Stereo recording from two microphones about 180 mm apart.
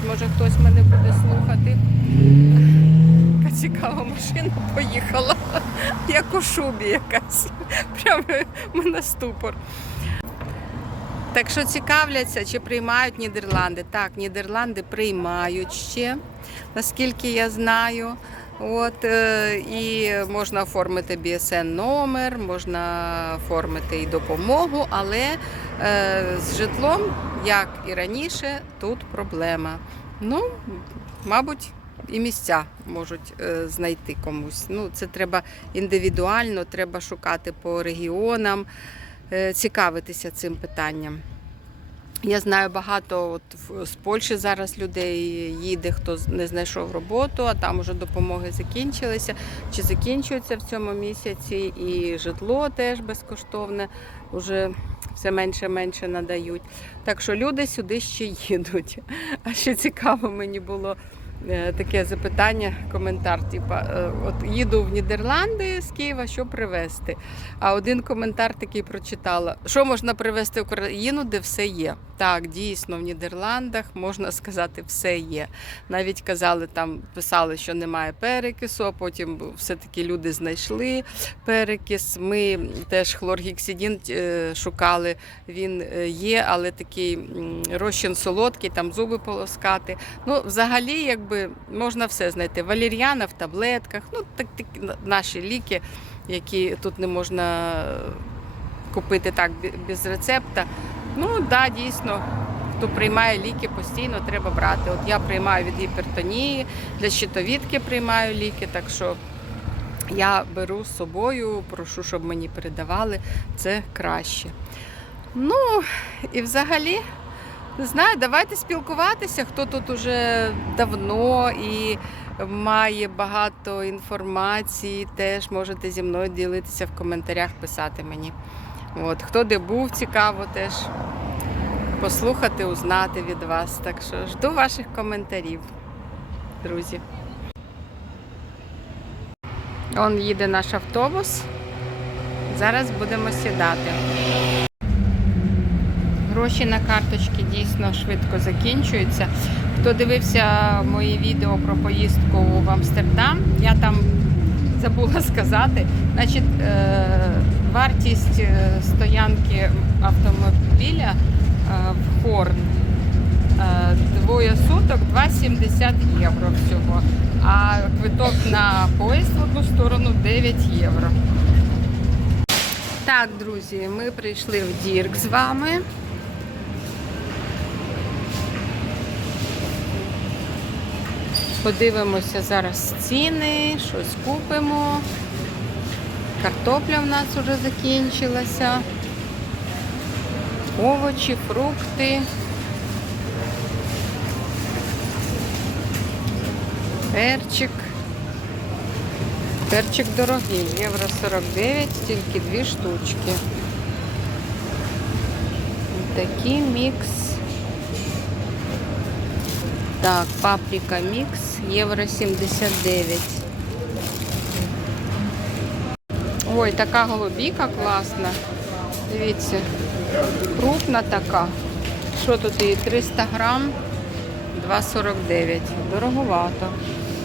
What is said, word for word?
Може хтось мене буде слухати. Яка цікава машина поїхала, як у шубі якась. Прямо в мене ступор. Так що цікавляться, чи приймають Нідерланди. Так, Нідерланди приймають ще, наскільки я знаю. От, і можна оформити бі ес ен номер, можна оформити і допомогу, але е, з житлом, як і раніше, тут проблема. Ну, мабуть, і місця можуть е, знайти комусь. Ну, це треба індивідуально, треба шукати по регіонам, е, цікавитися цим питанням. Я знаю багато от з Польщі зараз людей їде, хто не знайшов роботу, а там вже допомоги закінчилися, чи закінчуються в цьому місяці, і житло теж безкоштовне, вже все менше-менше надають. Так що люди сюди ще їдуть. А ще цікаво мені було таке запитання, коментар, типа, от їду в Нідерланди з Києва, що привезти? А один коментар такий прочитала, що можна привезти в Україну, де все є. Так, дійсно, в Нідерландах, можна сказати, все є. Навіть казали, там писали, що немає перекису, а потім все-таки люди знайшли перекис. Ми теж хлоргексидин шукали, він є, але такий розчин солодкий, там зуби полоскати. Ну, взагалі, якби, можна все знайти. Валеріана в таблетках, ну, так, так, наші ліки, які тут не можна купити так без рецепта. Ну, так, да, дійсно, хто приймає ліки, постійно треба брати. От я приймаю від гіпертонії, для щитовідки приймаю ліки, так що я беру з собою, прошу, щоб мені передавали, це краще. Ну, і взагалі, не знаю, давайте спілкуватися, хто тут уже давно і має багато інформації, теж можете зі мною ділитися в коментарях, писати мені. От, хто де був, цікаво теж послухати, узнати від вас. Так що жду ваших коментарів, друзі. Он їде наш автобус. Зараз будемо сідати. Гроші на карточки дійсно швидко закінчуються. Хто дивився мої відео про поїздку в Амстердам, я там забула сказати, значить, вартість стоянки автомобіля в Хорн двоє суток два сімдесят євро всього, а квиток на поїзд в одну сторону дев'ять євро. Так, друзі, ми прийшли в Дірк з вами. Подивимося зараз ціни, щось купимо. Картопля в нас вже закінчилася. Овочі, фрукти. Перчик. Перчик дорогий, євро сорок дев'ять, тільки дві штучки. Такий мікс. Так, паприка мікс, євро сімдесят дев'ять. Ой, така голубіка класна. Дивіться, крупна така. Що тут її? триста грам, два сорок дев'ять. Дороговато.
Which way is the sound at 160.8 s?
Centre (ahead or behind).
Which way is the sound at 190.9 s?
10° left (ahead or behind).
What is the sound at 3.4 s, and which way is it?
Speech, centre (ahead or behind).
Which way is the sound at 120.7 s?
5° left (ahead or behind).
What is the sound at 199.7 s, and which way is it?
Speech, 5° left (ahead or behind).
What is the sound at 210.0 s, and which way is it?
Speech, 10° left (ahead or behind).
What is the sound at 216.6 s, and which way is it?
Speech, 5° left (ahead or behind).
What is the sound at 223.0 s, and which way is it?
Speech, centre (ahead or behind).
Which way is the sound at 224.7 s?
Centre (ahead or behind).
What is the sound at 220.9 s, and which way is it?
Speech, centre (ahead or behind).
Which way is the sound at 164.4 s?
Centre (ahead or behind).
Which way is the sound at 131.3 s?
50° right (ahead or behind).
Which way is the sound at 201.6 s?
5° left (ahead or behind).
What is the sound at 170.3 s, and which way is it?
Speech, centre (ahead or behind).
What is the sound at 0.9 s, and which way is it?
Speech, 25° right (ahead or behind).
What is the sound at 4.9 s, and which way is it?
Speech, 25° left (ahead or behind).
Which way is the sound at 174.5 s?
10° left (ahead or behind).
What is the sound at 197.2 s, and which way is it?
Speech, 5° left (ahead or behind).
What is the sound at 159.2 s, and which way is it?
Vehicle, centre (ahead or behind).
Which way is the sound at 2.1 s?
50° right (ahead or behind).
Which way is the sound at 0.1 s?
5° right (ahead or behind).